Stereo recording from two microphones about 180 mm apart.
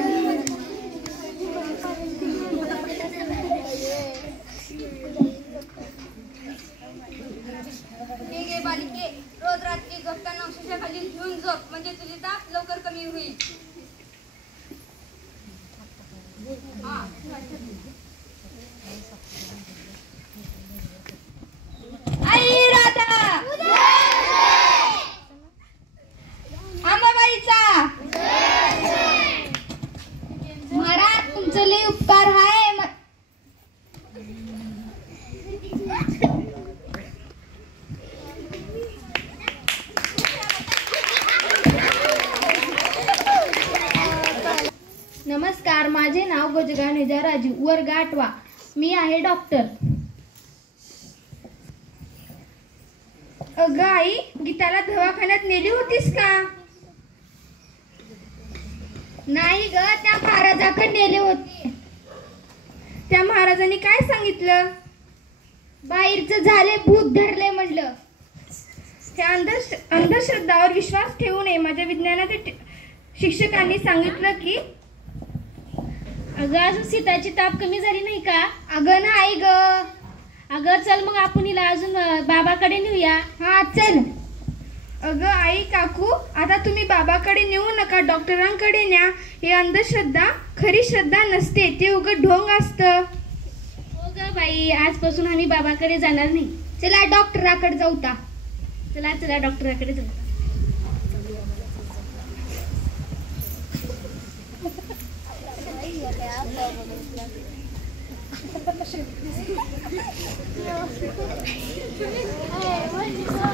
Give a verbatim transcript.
बालिके, रोज रात्री झोपताना अक्षराखाली घेऊन झोप, म्हणजे तुझी ताप लवकर कमी होईल. आई राधा आंबाबाईचा महाराज तुमचं लय उपकार आहे. नमस्कार, माझे नाव गजगा निजाराजी, वर्ग आठवा. मी आहे डॉक्टर. अगं आई, गीताला दवाखान्यात नेली होतीस का? नाही ग, त्या महाराजाकडे नेले होते. त्या महाराजांनी काय सांगितलं? बाहेरचं झाले, भूत धरले म्हणलं. त्या अंध अंधश्रद्धावर विश्वास ठेवू नये. माझ्या विज्ञानाच्या शिक्षकांनी सांगितलं की अगं अजून सीताची ताप कमी झाली नाही का? अगं नाही ग. अगं चल मग आपण हिला अजून बाबाकडे नेऊया. हा चल. अगं आई काकू, आता तुम्ही बाबाकडे नेऊ नका, डॉक्टरांकडे न्या. हे अंधश्रद्धा खरी श्रद्धा नसते, ते उगाच ढोंग असतं. हो ग बाई, आजपासून आम्ही बाबाकडे जाणार नाही. चला डॉक्टराकडे जाऊ. ता चला चला डॉक्टराकडे जाऊ.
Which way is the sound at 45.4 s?
45° left (ahead or behind).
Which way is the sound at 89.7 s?
45° left (ahead or behind).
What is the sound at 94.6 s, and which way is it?
A woman's voice, 45° left (ahead or behind).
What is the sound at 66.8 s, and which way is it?
A child's voice, 40° left (ahead or behind).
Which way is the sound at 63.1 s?
80° left.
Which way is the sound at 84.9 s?
50° left (ahead or behind).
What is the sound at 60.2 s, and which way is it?
A woman's voice, 70° left (ahead or behind).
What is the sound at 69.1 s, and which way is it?
A woman's voice, 60° left (ahead or behind).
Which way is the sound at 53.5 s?
45° left (ahead or behind).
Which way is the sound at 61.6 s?
50° left (ahead or behind).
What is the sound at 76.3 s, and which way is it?
A woman's voice, 45° left (ahead or behind).